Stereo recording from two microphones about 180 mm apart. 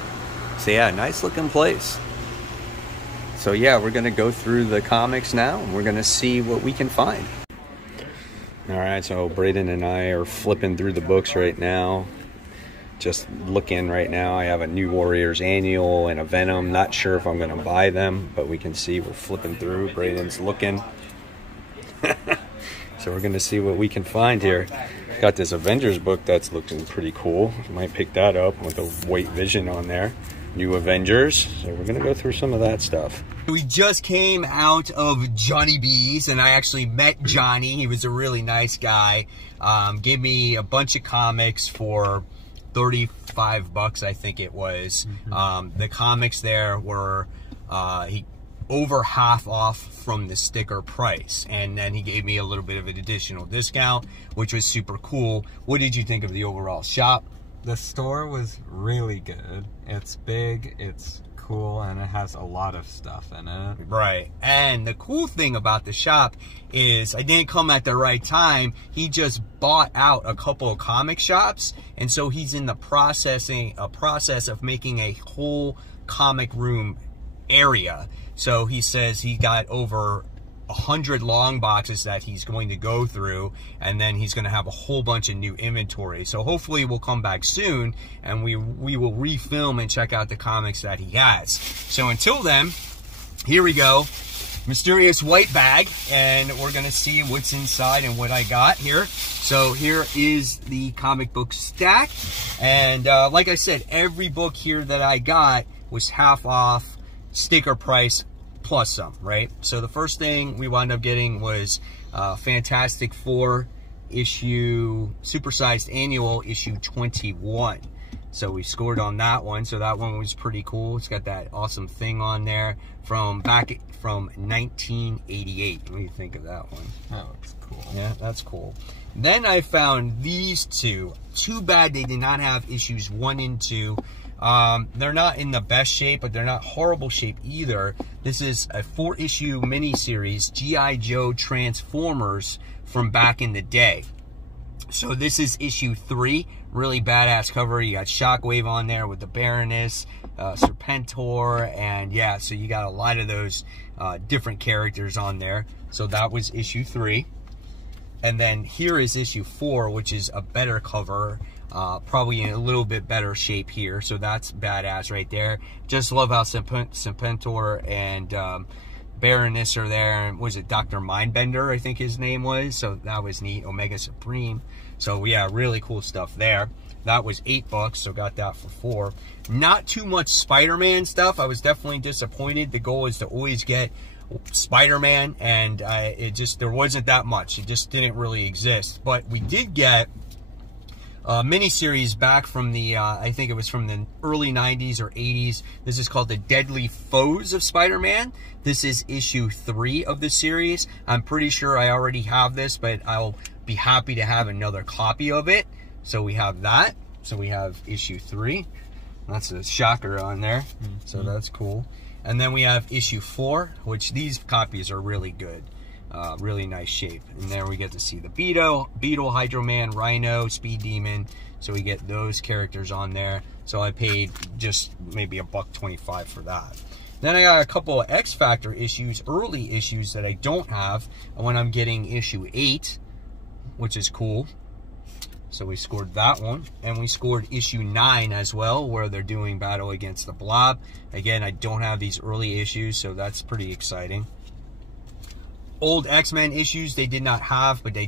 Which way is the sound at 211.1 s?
25° right (ahead or behind).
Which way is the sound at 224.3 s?
15° right (ahead or behind).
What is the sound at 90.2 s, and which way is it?
Speech, 25° right (ahead or behind).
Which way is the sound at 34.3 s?
25° right (ahead or behind).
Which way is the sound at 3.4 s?
5° right (ahead or behind).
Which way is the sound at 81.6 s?
25° right (ahead or behind).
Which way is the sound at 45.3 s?
25° right (ahead or behind).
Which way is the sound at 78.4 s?
30° right (ahead or behind).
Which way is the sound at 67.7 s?
25° right (ahead or behind).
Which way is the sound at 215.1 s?
30° right (ahead or behind).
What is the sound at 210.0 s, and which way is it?
Speech, 5° right (ahead or behind).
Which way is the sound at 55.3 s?
25° right (ahead or behind).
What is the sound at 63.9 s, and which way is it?
Speech, 25° right (ahead or behind).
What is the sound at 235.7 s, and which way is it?
Speech, 25° right (ahead or behind).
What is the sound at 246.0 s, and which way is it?
Speech, 25° right (ahead or behind).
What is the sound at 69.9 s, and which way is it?
Speech, 25° right (ahead or behind).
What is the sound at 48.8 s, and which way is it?
Speech, 25° right (ahead or behind).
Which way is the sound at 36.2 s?
25° right (ahead or behind).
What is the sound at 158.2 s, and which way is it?
Speech, 25° right (ahead or behind).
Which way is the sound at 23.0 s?
Centre (ahead or behind).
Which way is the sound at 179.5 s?
25° right (ahead or behind).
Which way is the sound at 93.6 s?
25° right (ahead or behind).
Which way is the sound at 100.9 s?
25° right (ahead or behind).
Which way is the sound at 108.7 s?
25° right (ahead or behind).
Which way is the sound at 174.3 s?
30° right (ahead or behind).